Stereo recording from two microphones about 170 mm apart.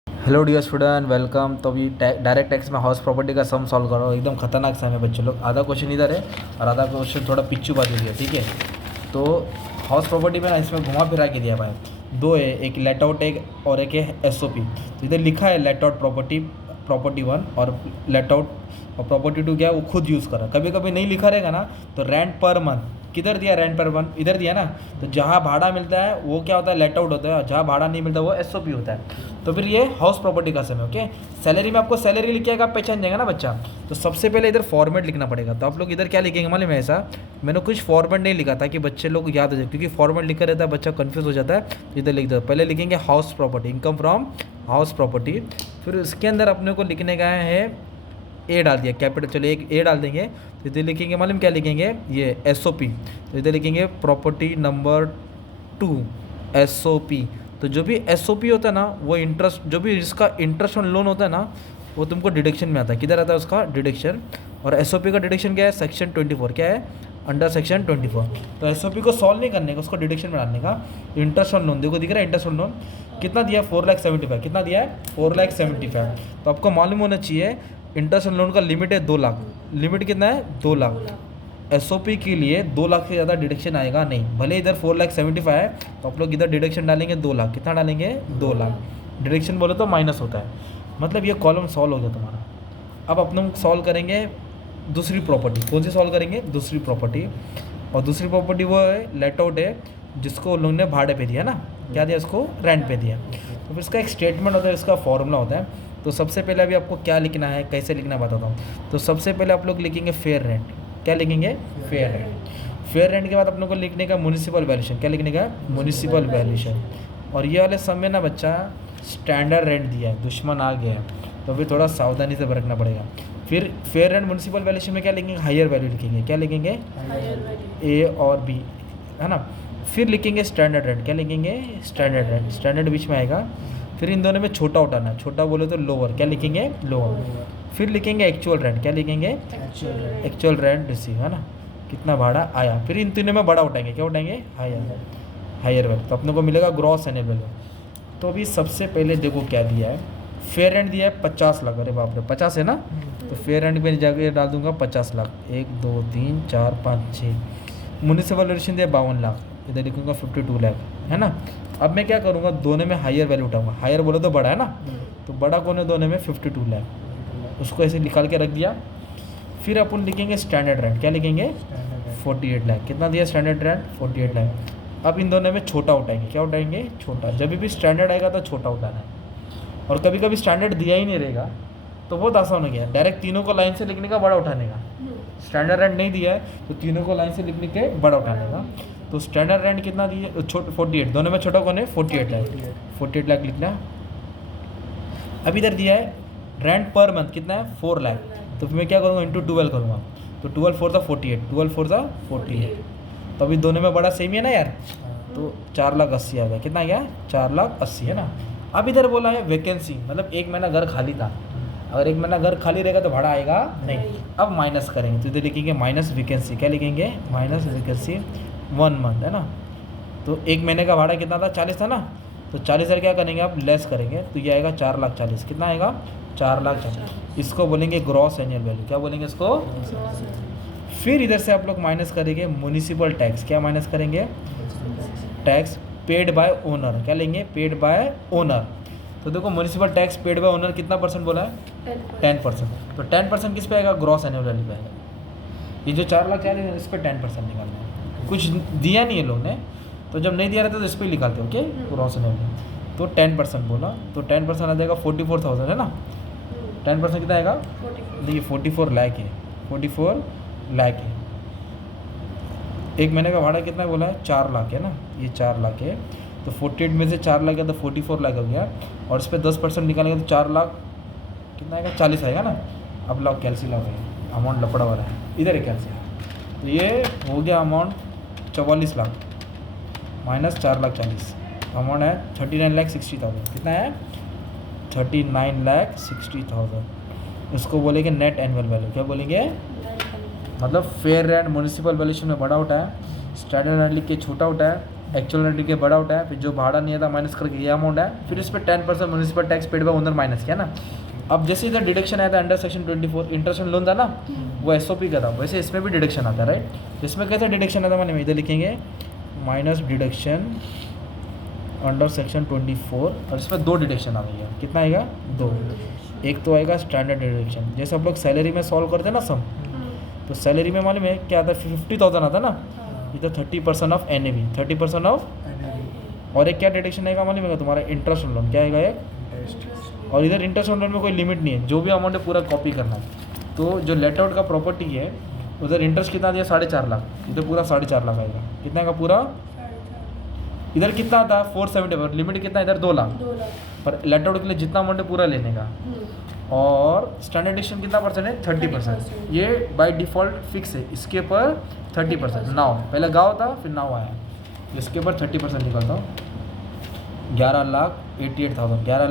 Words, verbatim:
Hello dear student, welcome. तो अभी direct tax में हाउस प्रॉपर्टी का सम सॉल्व करो। एकदम खतरनाक सम है बच्चे लोग। आधा क्वेश्चन इधर है और आधा क्वेश्चन थोड़ा पिच्चू बाजू है, ठीक है। तो हाउस प्रॉपर्टी में ना इसमें घुमा फिरा के दिया भाई, दो है, एक लेट आउट एक और एक है एस ओ पी। तो इधर लिखा है let out property property one और लेट आउट और प्रॉपर्टी टू क्या है वो खुद यूज़ करा। कभी कभी नहीं लिखा रहेगा ना तो रेंट पर मंथ किधर दिया, रेंट पर मंथ इधर दिया ना। तो जहाँ भाड़ा मिलता है वो क्या होता है, लेट आउट होता है, और जहाँ भाड़ा नहीं मिलता वो एस ओ पी होता है। तो फिर ये हाउस प्रॉपर्टी का सम है। ओके, सैलरी में आपको सैलरी लिखिएगा, आप पहचान जाएगा ना बच्चा। तो सबसे पहले इधर फॉर्मेट लिखना पड़ेगा। तो आप लोग इधर क्या लिखेंगे मालूम है, ऐसा मैंने कुछ फॉर्मेट नहीं लिखा था कि बच्चे लोग याद हो जाए, क्योंकि फॉर्मेट लिखा रहता है बच्चा कन्फ्यूज हो जाता है। इधर लिख दो, पहले लिखेंगे house property, income from house property. फिर उसके अंदर अपने को लिखने का है ए डाल दिया, कैपिटल, चलो एक ए डाल देंगे। तो इधर लिखेंगे मालूम क्या लिखेंगे, ये एस ओ पी। तो इधर लिखेंगे property number two S O P. तो जो भी एस ओ पी होता है ना वो इंटरेस्ट, जो भी इसका इंटरेस्ट ऑन लोन होता है ना वो तुमको डिडक्शन में आता है। किधर आता है उसका डिडक्शन। और एस ओ पी का डिडक्शन क्या है, सेक्शन ट्वेंटी फोर क्या है, अंडर सेक्शन ट्वेंटी फोर। तो एस ओ पी को सॉल्व नहीं करने का, उसको डिडक्शन में डालने का। इंटरेस्ट ऑन लोन देखो दिख रहा है, इंटरेस्ट ऑन लोन कितना दिया, फोर लाख सेवेंटी फाइव कितना दिया है, फोर लाख सेवेंटी फाइव। तो आपको मालूम होना चाहिए इंटरेस्ट ऑन लोन का लिमिट है दो लाख। लिमिट कितना है, दो लाख। एस ओ पी के लिए दो लाख से ज़्यादा डिडक्शन आएगा नहीं। भले इधर फोर लाख सेवेंटी फाइव है तो आप लोग इधर डिडक्शन डालेंगे दो लाख। कितना डालेंगे, दो लाख। डिडक्शन बोले तो माइनस होता है, मतलब ये कॉलम सॉल्व हो गया तुम्हारा। अब अपने सॉल्व करेंगे दूसरी प्रॉपर्टी। कौन सी सॉल्व करेंगे, दूसरी प्रॉपर्टी। और दूसरी प्रॉपर्टी वो है लेट आउट है, जिसको लोन ने भाड़े पे दिया ना, क्या दिया इसको, रेंट पे दिया। तो फिर इसका एक स्टेटमेंट होता है, इसका फॉर्मूला होता है। तो सबसे पहले अभी आपको क्या लिखना है, कैसे लिखना बताता हूँ। तो सबसे पहले आप लोग लिखेंगे फेयर रेंट। क्या लिखेंगे, फेयर रेंट। फेयर रेंट के बाद अपने को लिखने का म्युनिसिपल वैल्यूशन। क्या लिखने का, म्युनिसिपल वैल्यूशन। और ये वाले समय ना बच्चा स्टैंडर्ड रेंट दिया है, दुश्मन आ गया है, तो फिर थोड़ा सावधानी से बरतना पड़ेगा। फिर फेयर रेंट म्युनिसिपल वैल्यूशन में क्या लिखेंगे, हायर वैल्यू लिखेंगे। क्या लिखेंगे, ए और बी, है ना। फिर लिखेंगे स्टैंडर्ड रेंट। क्या लिखेंगे, स्टैंडर्ड रेंट। स्टैंडर्ड बीच में आएगा। फिर इन दोनों में छोटा उठाना, छोटा बोले तो लोअर। क्या लिखेंगे, लोअर। फिर लिखेंगे एक्चुअल रेंट। क्या लिखेंगे, एक्चुअल रेंट रिसीव, है ना, कितना भाड़ा आया। फिर इन तीनों में बड़ा उठाएंगे, क्या उठाएंगे, हायर हायर वैल्यू। तो अपने को मिलेगा ग्रॉस एनेबल। तो अभी सबसे पहले देखो क्या दिया है, फेयर रेंट दिया है पचास लाख। अरे बाप रे, पचास है ना। तो फेयर रेंट में जाकर डाल दूंगा पचास लाख, एक दो तीन चार पाँच छः। म्युनिसिपल वैल्यूशन दिया बावन लाख, इधर लिखूँगा फिफ्टी टू लाख, है ना। अब मैं क्या करूँगा, दोनों में हायर वैल्यू उठाऊंगा। हायर बोलो तो बड़ा है ना, तो बड़ा कौन है दोनों में, फिफ्टी टू लाख, उसको ऐसे निकाल के रख दिया। फिर अपन लिखेंगे स्टैंडर्ड रेंट। क्या लिखेंगे, फोर्टी एट लाख। कितना दिया standard rent, forty eight lakh. अब इन दोनों में छोटा उठाएंगे। क्या उठाएंगे, छोटा। जब भी स्टैंडर्ड आएगा तो छोटा उठाना है। और कभी कभी स्टैंडर्ड दिया ही नहीं रहेगा तो बहुत आसान हो गया, डायरेक्ट तीनों को लाइन से लिखने का, बड़ा उठाने का। स्टैंडर्ड रेंट नहीं दिया है तो तीनों को लाइन से लिखने के, बड़ा उठाने का। तो स्टैंडर्ड रेंट कितना दिए, छोटे फोर्टी एट, दोनों में छोटा कौन है, forty eight lakh, forty eight lakh लिखना। अब इधर दिया है रेंट पर मंथ कितना है, फोर लाख, तो मैं क्या करूँगा, इंटू ट्वेल्व करूँगा, तो ट्वेल्व फोर ज़ा फोर्टी एट, ट्वेल्व फोर ज़ा फोर्टी एट, तो अभी दोनों में बड़ा सेम ही है ना यार, तो चार लाख अस्सी आ गया, कितना आ गया, चार लाख अस्सी है ना। अब इधर बोला है वैकेंसी, मतलब एक महीना घर खाली था, अगर एक महीना घर खाली रहेगा तो भाड़ा आएगा नहीं। अब माइनस करेंगे, तो इधर लिखेंगे माइनस वैकेंसी, क्या लिखेंगे, माइनस वैकेंसी वन मंथ है ना। तो एक महीने का भाड़ा कितना था, चालीस था ना, तो चालीस हज़ार क्या करेंगे आप, लेस करेंगे, तो ये आएगा चार लाख चालीस, कितना आएगा, चार लाख चालीस। इसको बोलेंगे ग्रॉस एनुअल वैल्यू, क्या बोलेंगे इसको। फिर इधर से आप लोग माइनस करेंगे म्युनिसिपल टैक्स, क्या माइनस करेंगे, टैक्स पेड बाय ओनर, क्या लेंगे, पेड बाय ओनर। तो देखो municipal tax paid by owner कितना परसेंट बोला है, टेन परसेंट, तो टेन परसेंट किस पे आएगा, ग्रॉस एनुअल वैल्यू पे आएगा। ये जो चार लाख चालीस है इस पर टेन परसेंट निकालना है, कुछ दिया नहीं है लोग ने, तो जब नहीं दिया रहता तो इस पर ही निकालते हो, ओके, ग्रॉस एनुअल वैल्यू। तो टेन परसेंट बोला, तो टेन परसेंट आ जाएगा फोर्टी फोर थाउजेंड है ना, टेन परसेंट कितना आएगा, देखिए फोर्टी फोर लाख है, फोर्टी फोर लाख है। एक महीने का भाड़ा कितना बोला है, चार लाख है ना, ये चार लाख है, तो फोर्टी एट में से चार लाख है तो फोर्टी फोर लाख हो गया, और इस पर दस परसेंट निकालेंगे तो चार लाख कितना आएगा, चालीस आएगा ना। अब लाओ कैंसिल हो गया, अमाउंट लपड़ा वाला है, इधर है कैंसिल, तो ये हो गया अमाउंट चवालीस लाख माइनस चार लाख चालीस, अमाउंट है thirty nine lakh sixty thousand, कितना है, thirty nine lakh sixty thousand. इसको बोलेंगे नेट एनुअल वैल्यू, क्या बोलेंगे, मतलब फेयर रेंट म्युनिसिपल वैल्यूशन में बड़ा उठा है, स्टैंडर्ड रेंट लिख के छोटा उठा है, एक्चुअल रेंट लिख के बड़ा उठा है, फिर जो भाड़ा नहीं था माइनस करके ये अमाउंट है, फिर इस पर ten percent municipal tax paid by owner minus किया ना। अब जैसे इधर डिडक्शन आया था under section twenty four interest loan था ना, वो एस ओ पी का था, वैसे इसमें भी डिडक्शन आता है, राइट। इसमें कैसा डिडक्शन आता है, मैंने इधर लिखेंगे minus deduction under section twenty four, और इसमें दो डिडक्शन आ गई है, कितना आएगा, दो। एक तो आएगा स्टैंडर्ड डिडक्शन, जैसे आप लोग सैलरी में सॉल्व करते हैं ना सम, तो सैलरी में मालूम है क्या आता है, फिफ्टी थाउजेंड आता है ना, इधर thirty percent of N A V, thirty percent of, और एक क्या डिडक्शन आएगा मालूम है तुम्हारा, इंटरेस्ट लोन, क्या आएगा एक, और इधर इंटरेस्ट लोन में कोई लिमिट नहीं है, जो भी अमाउंट है पूरा कॉपी करना है। तो जो लेट आउट का प्रॉपर्टी है उधर इंटरेस्ट कितना दिया, साढ़े चार लाख, इधर पूरा साढ़े चार लाख आएगा, कितना का पूरा, इधर कितना आता है फोर सेवेंटी फाइव, लिमिट कितना इधर दो लाख, पर लेट आउट के लिए जितना अमाउंट है पूरा लेने का, और स्टैंडर्ड डिडक्शन कितना परसेंट है, थर्टी परसेंट, ये बाय डिफ़ॉल्ट फिक्स है, इसके ऊपर थर्टी परसेंट नाउ, पहले गाँव था फिर नाउ आया, इसके ऊपर थर्टी परसेंट निकालता हूँ, ग्यारह लाख एट्टी एट थाउजेंड, ग्यारह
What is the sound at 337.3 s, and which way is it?
A man's voice, 35° left (ahead or behind).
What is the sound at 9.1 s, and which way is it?
A man's voice, 25° left (ahead or behind).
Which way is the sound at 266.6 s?
45° left (ahead or behind).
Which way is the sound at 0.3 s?
20° left (ahead or behind).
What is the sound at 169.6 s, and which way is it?
A man's voice, 50° left (ahead or behind).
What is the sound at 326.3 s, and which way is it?
Speech, 50° left (ahead or behind).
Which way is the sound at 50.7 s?
90° left.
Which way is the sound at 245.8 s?
40° left (ahead or behind).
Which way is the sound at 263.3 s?
45° left (ahead or behind).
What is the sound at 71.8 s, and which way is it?
A man's voice, 55° left (ahead or behind).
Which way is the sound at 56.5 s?
85° left.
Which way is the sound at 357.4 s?
35° left (ahead or behind).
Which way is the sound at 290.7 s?
30° left (ahead or behind).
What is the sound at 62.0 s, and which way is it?
Speech, 90° left.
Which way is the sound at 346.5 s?
35° left (ahead or behind).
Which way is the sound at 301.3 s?
40° left (ahead or behind).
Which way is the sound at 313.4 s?
30° left (ahead or behind).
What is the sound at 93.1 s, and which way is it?
A man's voice, 50° left (ahead or behind).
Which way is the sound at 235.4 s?
45° left (ahead or behind).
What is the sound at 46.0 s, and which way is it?
Speech, 90° left.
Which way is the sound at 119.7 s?
45° left (ahead or behind).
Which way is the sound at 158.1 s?
55° left (ahead or behind).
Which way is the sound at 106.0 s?
65° left (ahead or behind).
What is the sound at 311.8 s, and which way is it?
Speech, 50° left (ahead or behind).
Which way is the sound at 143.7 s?
50° left (ahead or behind).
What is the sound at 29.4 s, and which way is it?
A man's voice, 35° left (ahead or behind).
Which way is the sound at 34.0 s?
60° left (ahead or behind).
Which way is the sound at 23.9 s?
45° left (ahead or behind).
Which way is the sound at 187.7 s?
45° left (ahead or behind).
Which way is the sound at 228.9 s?
35° left (ahead or behind).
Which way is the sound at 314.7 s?
50° left (ahead or behind).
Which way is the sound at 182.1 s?
40° left (ahead or behind).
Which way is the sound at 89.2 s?
55° left (ahead or behind).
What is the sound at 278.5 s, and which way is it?
Speech, 45° left (ahead or behind).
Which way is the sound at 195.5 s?
50° left (ahead or behind).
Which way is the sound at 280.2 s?
45° left (ahead or behind).